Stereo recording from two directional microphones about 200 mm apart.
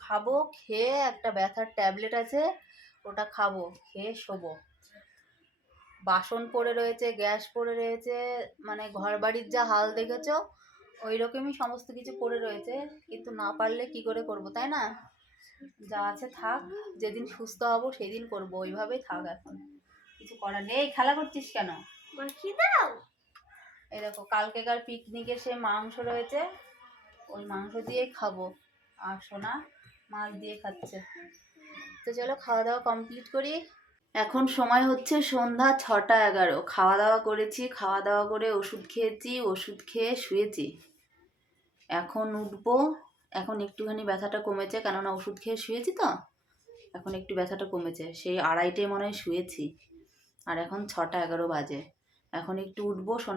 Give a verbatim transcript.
খাবো, খেয়ে একটা ব্যথার ট্যাবলেট আছে ওটা খাবো, খেয়ে শোবো। বাসন পড়ে রয়েছে, গ্যাস পড়ে রয়েছে, মানে ঘর বাড়ির যা হাল দেখেছো ওই রকমই সমস্ত কিছু পড়ে রয়েছে। কিন্তু না পারলে কি করে করব, তাই না? যা আছে থাক, যেদিন সুস্থ হব সেদিন করব, ওইভাবেই থাক, এখন কিছু করার নেই। খেলা করছিস কেন? এই দেখো কালকেকার পিকনিকে সে মাংস রয়েছে, ওই মাংস দিয়েই খাবো। আর সোনা মাছ দিয়ে খাচ্ছে। তো চলো খাওয়া দাওয়া কমপ্লিট করি। এখন সময় হচ্ছে সন্ধ্যা ছটা এগারো। খাওয়া দাওয়া করেছি, খাওয়া দাওয়া করে ওষুধ খেয়েছি, ওষুধ খেয়ে শুয়েছি। এখন উঠবো। এখন একটুখানি ব্যথাটা কমেছে, কেননা ওষুধ খেয়ে শুয়েছি তো, এখন একটু ব্যথাটা কমেছে। সেই আড়াইটে মনে হয় শুয়েছি, আর এখন ছটা এগারো বাজে। এখন একটু উঠবো।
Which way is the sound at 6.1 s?
15° right (ahead or behind).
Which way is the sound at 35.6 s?
5° right (ahead or behind).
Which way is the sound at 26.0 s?
10° right (ahead or behind).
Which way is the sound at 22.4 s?
5° right (ahead or behind).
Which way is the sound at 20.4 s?
10° right (ahead or behind).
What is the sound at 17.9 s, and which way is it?
Speech, 15° right (ahead or behind).